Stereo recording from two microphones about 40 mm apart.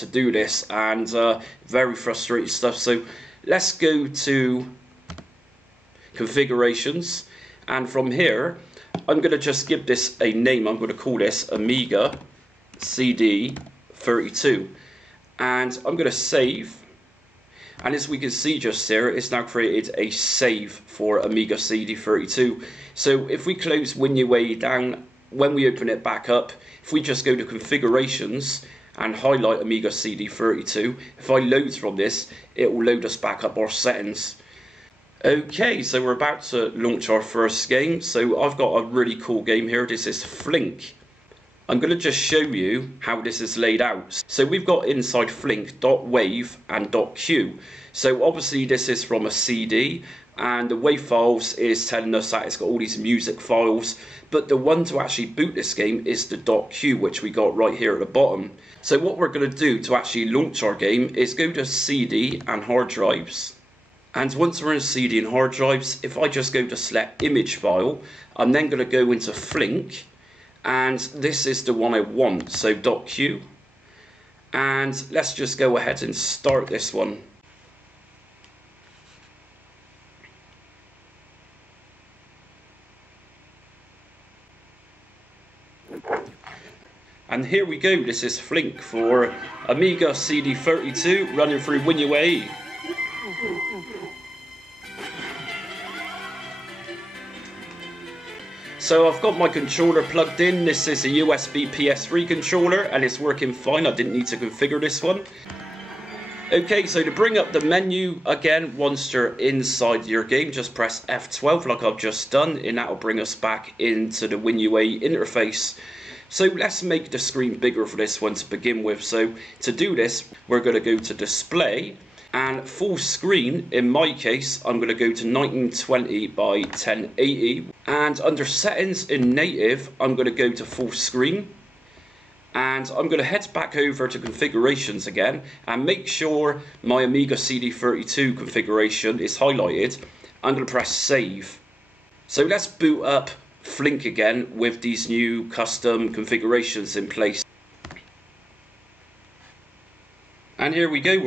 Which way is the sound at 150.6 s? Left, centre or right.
Centre.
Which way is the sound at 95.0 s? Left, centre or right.
Centre.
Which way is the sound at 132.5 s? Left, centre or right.
Centre.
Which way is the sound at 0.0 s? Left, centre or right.
Centre.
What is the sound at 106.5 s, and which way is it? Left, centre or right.
Speech, centre.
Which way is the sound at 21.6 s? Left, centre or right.
Centre.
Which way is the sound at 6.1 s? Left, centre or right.
Centre.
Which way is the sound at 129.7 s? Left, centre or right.
Centre.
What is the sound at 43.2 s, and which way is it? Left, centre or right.
Speech, centre.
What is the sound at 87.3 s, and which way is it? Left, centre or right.
Speech, centre.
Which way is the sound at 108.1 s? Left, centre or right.
Centre.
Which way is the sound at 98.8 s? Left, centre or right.
Centre.